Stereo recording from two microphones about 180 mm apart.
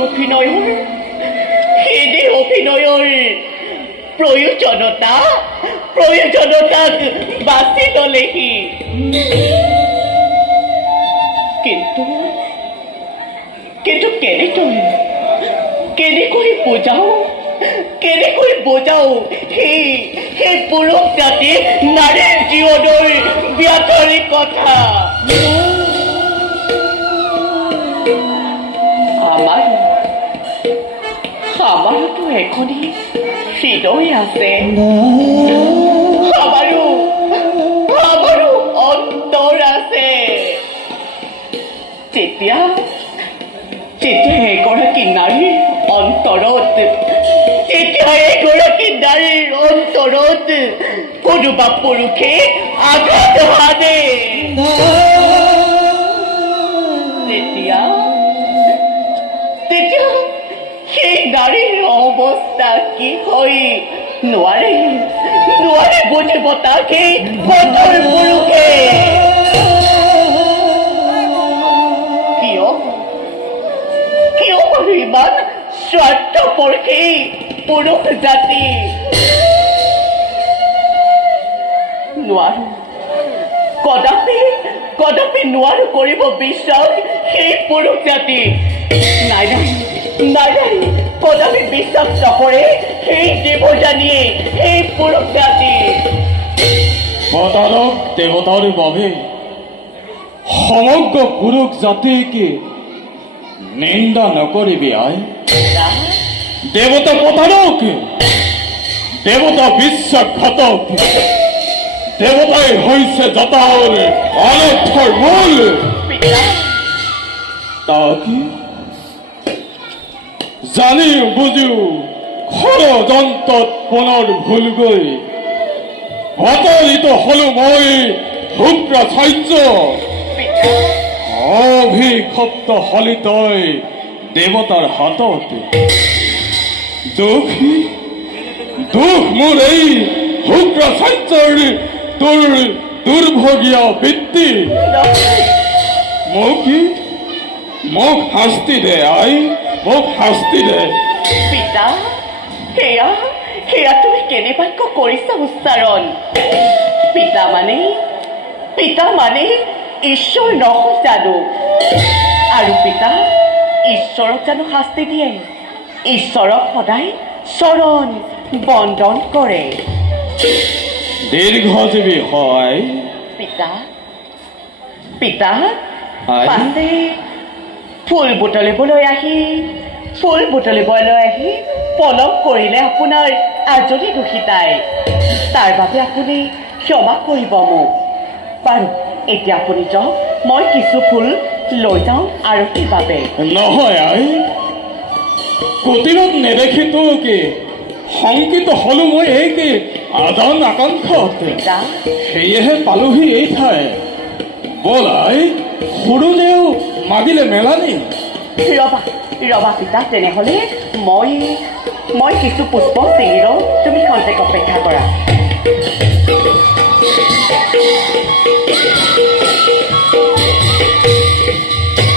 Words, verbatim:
অভিনয়ৰ সেই অভিনয়ৰ প্ৰয়োজনতা প্ৰয়োজনতাক বাছি ললেহি কিন্তু কিন্তু কেনেকৈ কেনেকৈ বুজাও কেনেকৈ বুজাও সেই সেই পুৰুষ জাতি নাৰীৰ জীৱনৰ ব্যাধৰি কথা আমাৰ আমাৰোতো এখনি হৃদয় আছে আমাৰো আমাৰো অন্তৰ আছে যেতিয়া যেতিয়া এগৰাকী নাৰীৰ অন্তৰত যেতিয়া এগৰাকী নাৰীৰ অন্তৰত কোনোবা পুৰুষে আঘাত হানে তেতিয়া তেতিয়া সেই নাৰীৰ অৱস্থা কি হয় নোৱাৰে নোৱাৰে বুজিব তাকে কঠোৰ পুৰুষে কিয় কিয় বাৰু ইমান স্বাৰ্থপৰ সেই পুৰুষ জাতি নোৱাৰো কদাপি কদাপি নোৱাৰো কৰিব বিশ্বাস সেই পুৰুষ জাতি নাই নাই নাই নাই কদাপি বিশ্বাস নকৰে সেই দেৱযানীয়ে সেই পুৰুষ জাতি পতাৰক দেৱতাৰ বাবে সমগ্ৰ পুৰুষ জাতিকে নিন্দা নকৰিবি আই দেৱতা পতাৰক দেৱতা বিশ্বাসঘাতক দেৱতাই হৈছে জতাৰ অনৰ্থৰ মূল তাকে জানিও বুজিও ষড়যন্ত্ৰত পুনৰ ভুল গৈ অতৰিত হলো মই শুক্ৰাচাৰ্য অভিশপ্ত হলি তই দেৱতাৰ হাতত দুখী দুখ মোৰ এই শুক্ৰাচাৰ্যৰ তোৰ দুৰ্ভগীয়া বৃত্তি মোক মোক শাস্তি দে আই মোক শাস্তি দে পিতা সেয়া সেয়া তুমি কেনেবাকৈ কৰিছা উচ্চাৰণ পিতা মানে পিতা মানে ঈশ্বৰ নহয় জানো আৰু পিতা ঈশ্বৰক জানো শাস্তি দিয়ে ঈশ্বৰক সদায় চৰণ বন্দন কৰে দীৰ্ঘজীৱী হয় পিতা পিতা পাছে ফুল বুটলিবলৈ আহি ফুল বুটলিবলৈ আহি পলম কৰিলে আপোনাৰ আজৰি দুখিতাই তাৰ বাবে আপুনি ক্ষমা কৰিব মোক বাৰু এতিয়া আপুনি যাওক মই কিছু ফুল লৈ যাওঁ আৰতিৰ বাবে নহয় আই কুটিৰত নেদেখি তোকে শংকিত হলো মই এইকে আদান আকাংক্ষাত সেয়েহে পালোহি এই ঠাই বল আই সৰুলেও মাগিলে মেলানি ৰবা ৰবা পিতা তেনেহলে মই মই কিছু পুষ্প চিঙি লওঁ তুমি খন্তেক অপেক্ষা কৰা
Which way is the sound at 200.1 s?
50° right (ahead or behind).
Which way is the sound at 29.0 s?
40° right (ahead or behind).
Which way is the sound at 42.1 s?
50° right (ahead or behind).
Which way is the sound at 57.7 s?
45° right (ahead or behind).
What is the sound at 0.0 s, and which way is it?
Music, 45° right (ahead or behind).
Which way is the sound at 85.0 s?
50° right (ahead or behind).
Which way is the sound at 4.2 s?
50° right (ahead or behind).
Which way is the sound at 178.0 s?
50° right (ahead or behind).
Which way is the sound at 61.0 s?
50° right (ahead or behind).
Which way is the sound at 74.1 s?
45° right (ahead or behind).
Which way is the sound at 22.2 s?
50° right (ahead or behind).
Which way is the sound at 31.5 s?
45° right (ahead or behind).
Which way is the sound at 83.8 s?
45° right (ahead or behind).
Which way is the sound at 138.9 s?
45° right (ahead or behind).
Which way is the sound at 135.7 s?
45° right (ahead or behind).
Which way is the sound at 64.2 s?
45° right (ahead or behind).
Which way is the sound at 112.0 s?
50° right (ahead or behind).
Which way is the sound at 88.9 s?
45° right (ahead or behind).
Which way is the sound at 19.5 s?
50° right (ahead or behind).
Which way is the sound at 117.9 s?
45° right (ahead or behind).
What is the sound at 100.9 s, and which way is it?
A woman's voice, 45° right (ahead or behind).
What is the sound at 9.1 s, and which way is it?
Music, 40° right (ahead or behind).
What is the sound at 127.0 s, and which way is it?
A man's voice, 50° right (ahead or behind).